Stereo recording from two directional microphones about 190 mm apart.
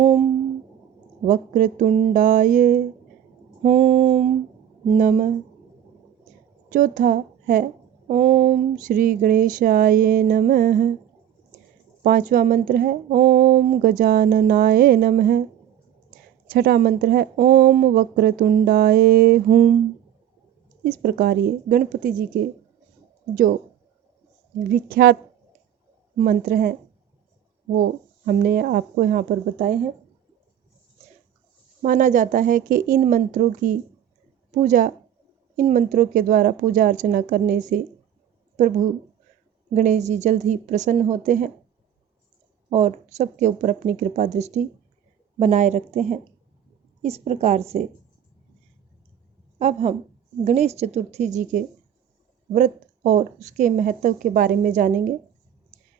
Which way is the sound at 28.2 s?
50° right (ahead or behind).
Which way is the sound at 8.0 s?
35° right (ahead or behind).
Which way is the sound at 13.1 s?
35° right (ahead or behind).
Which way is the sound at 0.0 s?
30° right (ahead or behind).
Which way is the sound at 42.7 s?
35° right (ahead or behind).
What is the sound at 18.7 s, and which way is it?
Mantra, 55° right (ahead or behind).